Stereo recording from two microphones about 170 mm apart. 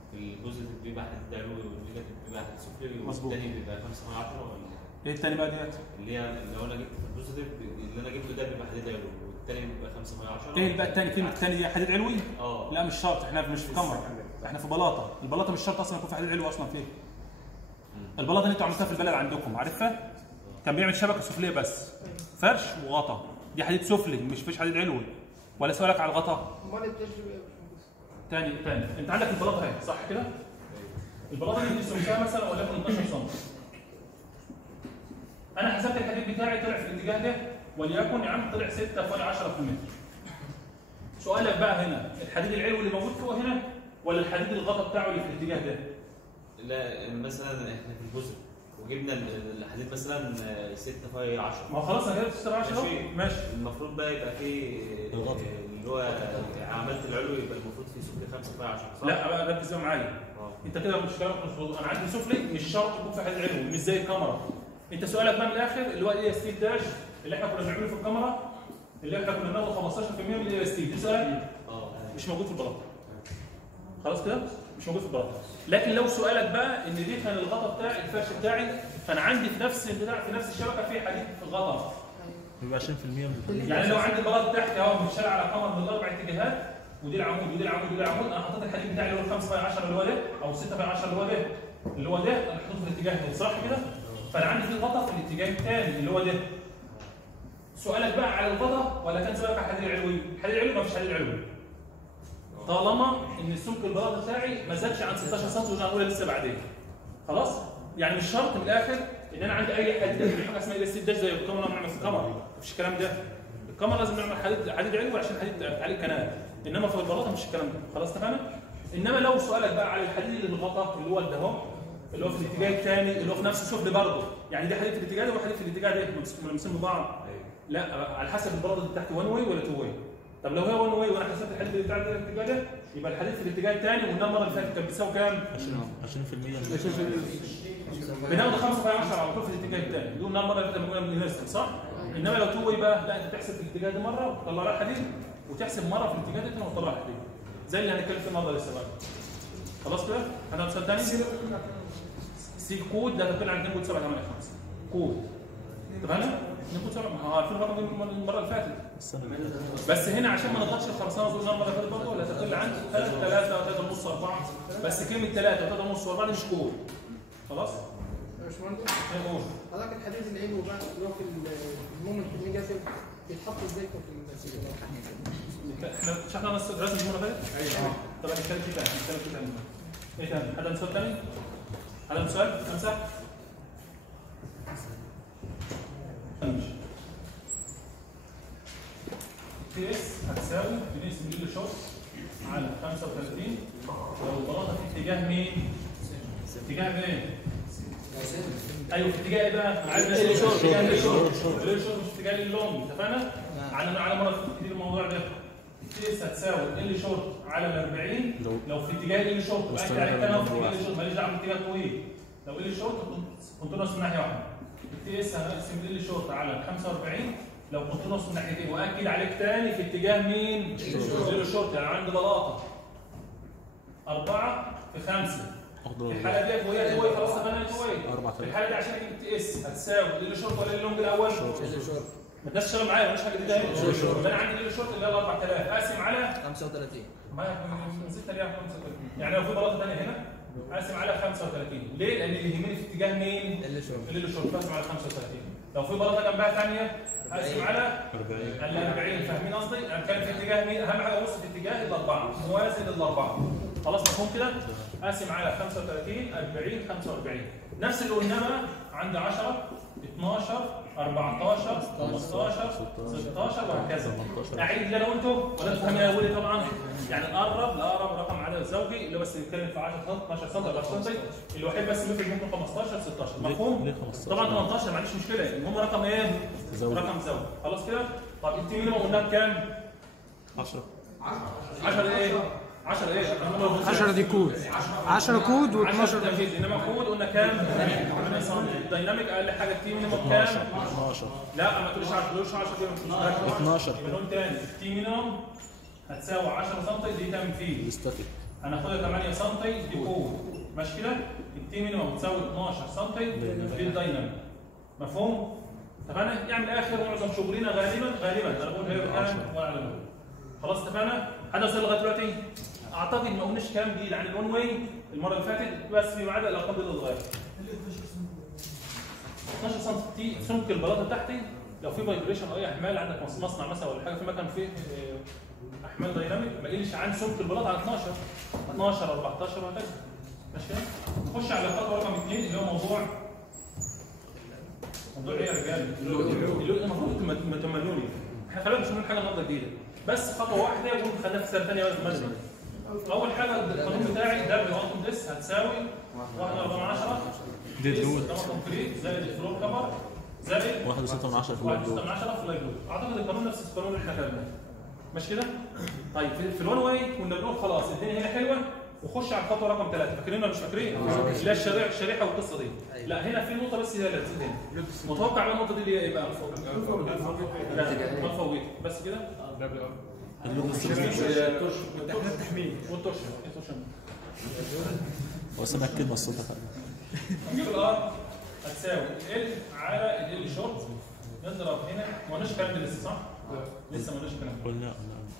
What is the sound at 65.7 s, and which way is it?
A man's voice, centre (ahead or behind).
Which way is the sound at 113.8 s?
Centre (ahead or behind).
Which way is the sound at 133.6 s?
20° right (ahead or behind).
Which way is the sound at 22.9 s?
15° left (ahead or behind).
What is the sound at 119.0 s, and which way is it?
A man's voice, 20° right (ahead or behind).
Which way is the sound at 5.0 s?
20° left (ahead or behind).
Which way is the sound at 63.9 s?
10° right (ahead or behind).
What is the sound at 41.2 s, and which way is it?
A man's voice, centre (ahead or behind).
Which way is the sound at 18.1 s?
20° left (ahead or behind).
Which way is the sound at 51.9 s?
Centre (ahead or behind).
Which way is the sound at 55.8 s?
20° right (ahead or behind).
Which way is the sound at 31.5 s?
Centre (ahead or behind).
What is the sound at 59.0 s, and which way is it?
A man's voice, 15° right (ahead or behind).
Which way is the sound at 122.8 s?
20° right (ahead or behind).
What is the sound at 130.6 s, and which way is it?
A man's voice, 20° right (ahead or behind).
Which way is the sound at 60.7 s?
15° right (ahead or behind).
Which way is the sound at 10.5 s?
20° left (ahead or behind).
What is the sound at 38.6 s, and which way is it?
A man's voice, centre (ahead or behind).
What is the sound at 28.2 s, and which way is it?
A man's voice, 5° left (ahead or behind).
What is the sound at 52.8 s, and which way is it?
A man's voice, 15° right (ahead or behind).